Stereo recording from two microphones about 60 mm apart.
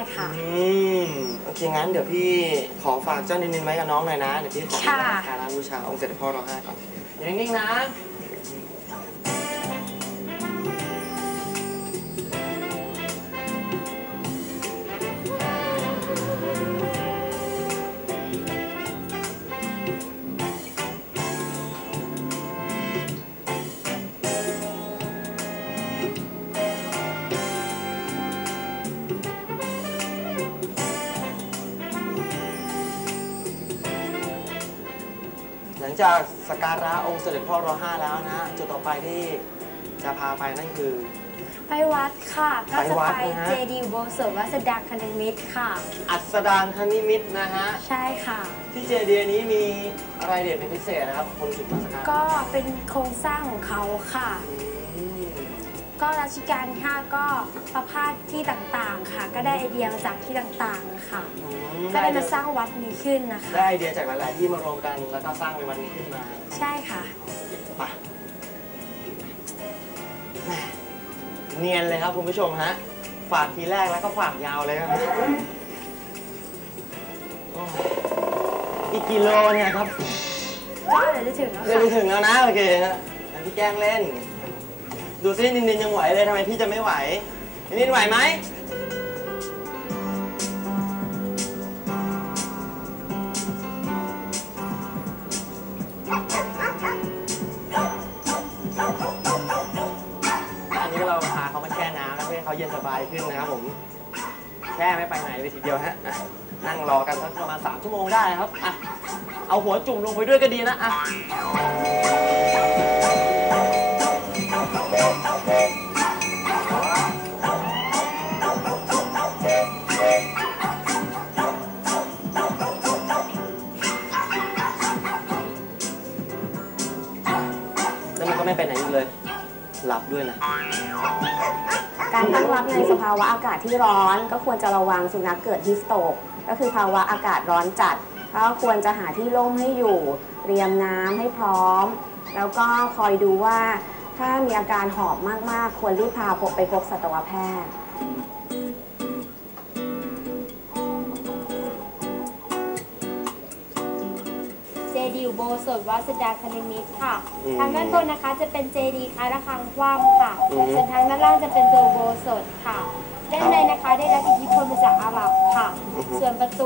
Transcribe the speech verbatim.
ค่ะอืมโอเคงั้นเดี๋ยวพี่ขอฝากเจ้านินๆไว้กับน้องหน่อยนะเดี๋ยวพี่ขอการร้านบูชาองค์เสด็จพ่อเราให้ก่อนอย่างนิ่งๆนะหลังจากสักการะองค์เสด็จพ่อรอห้าแล้วนะจุดต่อไปที่จะพาไปนั่นคือไปวัดค่ะก็จะไปเจดีย์อุโบสถวัดอัสดางคณิมิตรค่ะอัสดางคณิมิตรนะฮะใช่ค่ะที่เจดีย์นี้มีอะไรเด่นเป็นพิเศษนะครับคนจุดมาสักการะก็เป็นโครงสร้างของเขาค่ะก็รัชกาลที่ห้าก็ประพาสที่ต่างๆค่ะก็ได้ไอเดียมาจากที่ต่างๆค่ะก็ได้มาสร้างวัดนี้ขึ้นนะคะได้ไอเดียจากหลายๆที่มารวมกันแล้วก็สร้างเป็นวัดนี้ขึ้นมาใช่ค่ะไปเนียนเลยครับคุณผู้ชมฮะฝากทีแรกแล้วก็ฝากยาวเลยครับอีกกิโลเนี่ยครับเดี๋ยวจะถึงแล้วเดี๋ยวจะถึงแล้วนะโอเคฮะพี่แกล้งเล่นดูซินินๆยังไหวเลยทำไมพี่จะไม่ไหวนินๆไหวไหมอันนี้เราพาเขามาแช่น้ำนะเพื่อให้เขาเย็นสบายขึ้นนะครับผมแช่ไม่ไปไหนเลยทีเดียวฮะนั่งรอกันสักประมาณสามชั่วโมงได้ครับอ่ะเอาหัวจุ่มลงไปด้วยก็ดีนะอ่ะแล้วมันก็ไม่ไปไหนเลยหลับด้วยนะการตั้งรับในสภาวะอากาศที่ร้อนก็ควรจะระวังสุนัขเกิดฮีสโตกก็คือภาวะอากาศร้อนจัดก็ควรจะหาที่ร่มให้อยู่เตรียมน้ำให้พร้อมแล้วก็คอยดูว่าถ้ามีอาการหอบมากๆควรรีบพาพบไปพบสัตวแพทย์เจดีย์อุโบสถวัดอัสดางคณิมิตรค่ะทางด้านบนนะคะจะเป็นเจดีย์คล้ายระฆังคว่ำค่ะส่วนทางด้านล่างจะเป็นตัวอุโบสถค่ะด้านในนะคะได้รับอิทธิพลมาจากอาหรับค่ะส่วนประตู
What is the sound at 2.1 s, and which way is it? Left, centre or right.
Speech, centre.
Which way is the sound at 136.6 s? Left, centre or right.
Centre.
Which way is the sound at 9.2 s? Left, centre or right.
Centre.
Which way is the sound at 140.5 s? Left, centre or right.
Centre.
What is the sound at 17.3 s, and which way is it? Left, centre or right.
Music, centre.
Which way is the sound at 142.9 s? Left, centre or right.
Centre.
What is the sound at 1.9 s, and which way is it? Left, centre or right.
Speech, centre.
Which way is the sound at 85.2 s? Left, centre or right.
Centre.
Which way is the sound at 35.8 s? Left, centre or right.
Centre.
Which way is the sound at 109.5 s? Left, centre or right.
Centre.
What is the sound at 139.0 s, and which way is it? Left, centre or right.
A woman's voice, centre.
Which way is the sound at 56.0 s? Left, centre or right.
Centre.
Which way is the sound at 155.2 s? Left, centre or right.
Centre.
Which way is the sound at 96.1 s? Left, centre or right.
Centre.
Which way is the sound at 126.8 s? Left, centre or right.
Centre.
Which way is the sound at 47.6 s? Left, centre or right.
Centre.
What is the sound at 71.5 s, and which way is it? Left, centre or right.
Speech, centre.